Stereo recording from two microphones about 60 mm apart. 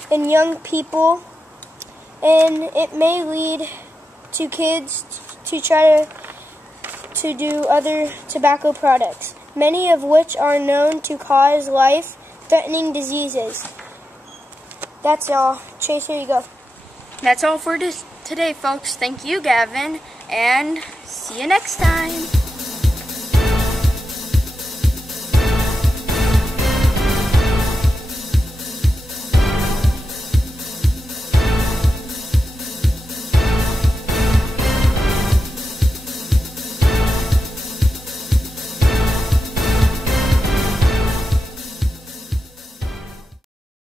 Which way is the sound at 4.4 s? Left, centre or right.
Right.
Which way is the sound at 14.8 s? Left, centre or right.
Right.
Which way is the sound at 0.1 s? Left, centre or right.
Right.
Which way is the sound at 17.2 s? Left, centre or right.
Centre.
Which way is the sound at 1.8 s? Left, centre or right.
Right.